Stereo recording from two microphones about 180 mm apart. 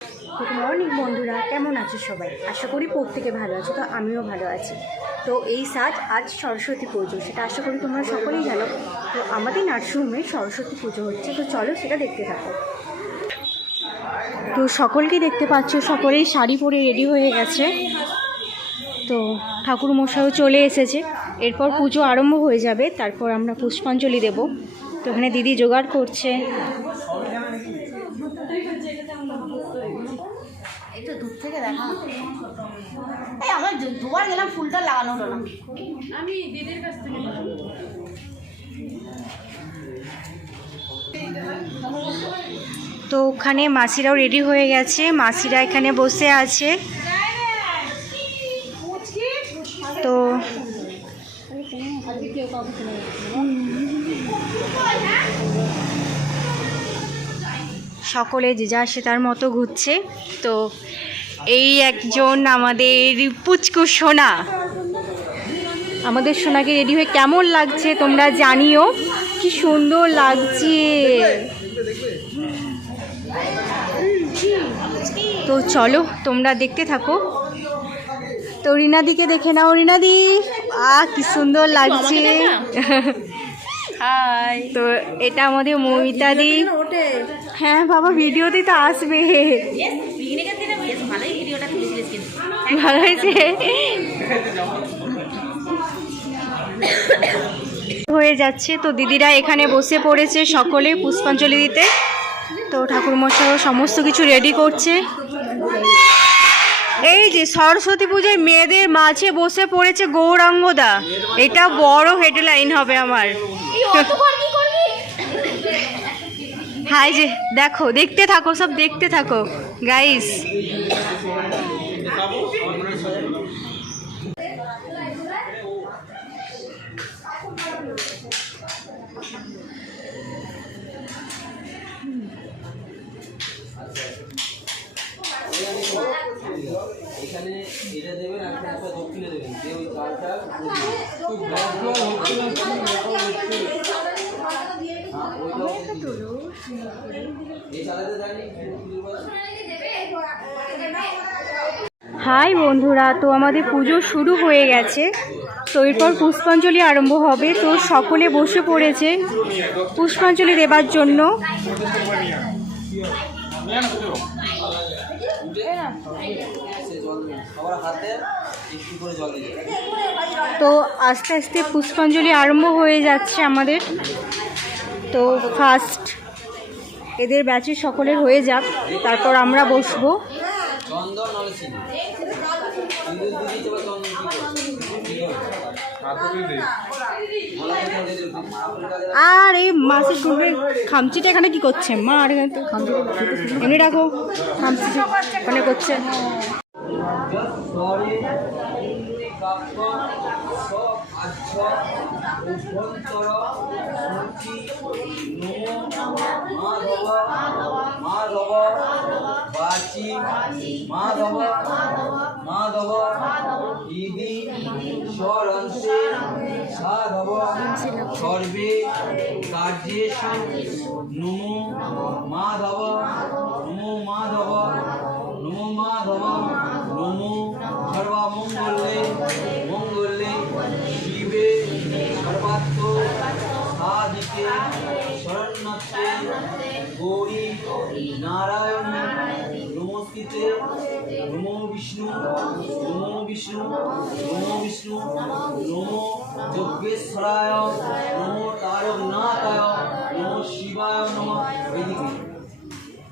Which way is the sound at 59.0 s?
5° left (ahead or behind).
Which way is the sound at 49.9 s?
10° left (ahead or behind).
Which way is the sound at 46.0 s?
Centre (ahead or behind).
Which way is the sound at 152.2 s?
10° left (ahead or behind).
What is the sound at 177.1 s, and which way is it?
Speech, 15° left (ahead or behind).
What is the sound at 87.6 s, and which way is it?
A woman's voice, 30° left (ahead or behind).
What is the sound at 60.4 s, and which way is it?
A child's voice, 15° left (ahead or behind).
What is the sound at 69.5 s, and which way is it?
A woman's voice, centre (ahead or behind).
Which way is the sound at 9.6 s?
10° left (ahead or behind).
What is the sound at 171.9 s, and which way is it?
A woman's voice, centre (ahead or behind).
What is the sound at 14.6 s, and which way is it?
A woman's voice, 15° left (ahead or behind).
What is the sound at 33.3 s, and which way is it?
A woman's voice, 15° left (ahead or behind).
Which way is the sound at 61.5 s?
Centre (ahead or behind).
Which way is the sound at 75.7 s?
5° left (ahead or behind).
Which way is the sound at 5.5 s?
15° left (ahead or behind).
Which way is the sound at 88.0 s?
15° left (ahead or behind).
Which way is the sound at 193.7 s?
40° left (ahead or behind).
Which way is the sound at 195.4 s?
10° left (ahead or behind).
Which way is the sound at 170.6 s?
20° left (ahead or behind).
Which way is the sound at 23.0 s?
5° left (ahead or behind).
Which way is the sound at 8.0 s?
15° left (ahead or behind).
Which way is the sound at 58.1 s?
15° left (ahead or behind).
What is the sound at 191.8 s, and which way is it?
A woman's voice, 45° left (ahead or behind).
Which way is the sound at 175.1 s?
Centre (ahead or behind).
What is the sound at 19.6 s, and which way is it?
A woman's voice, 5° left (ahead or behind).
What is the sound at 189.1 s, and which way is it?
A woman's voice, 20° left (ahead or behind).